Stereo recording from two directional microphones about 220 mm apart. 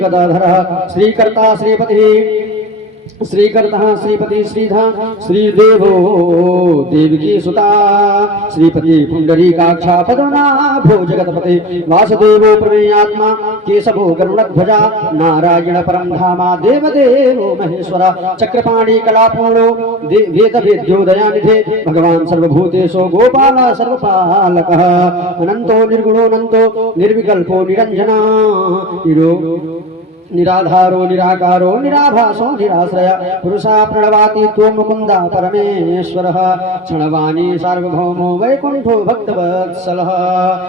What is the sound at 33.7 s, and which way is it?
A man's voice, 30° right (ahead or behind).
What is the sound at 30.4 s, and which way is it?
A man's voice, 30° right (ahead or behind).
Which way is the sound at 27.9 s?
30° right (ahead or behind).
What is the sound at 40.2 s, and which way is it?
A man's voice, 30° right (ahead or behind).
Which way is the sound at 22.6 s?
30° right (ahead or behind).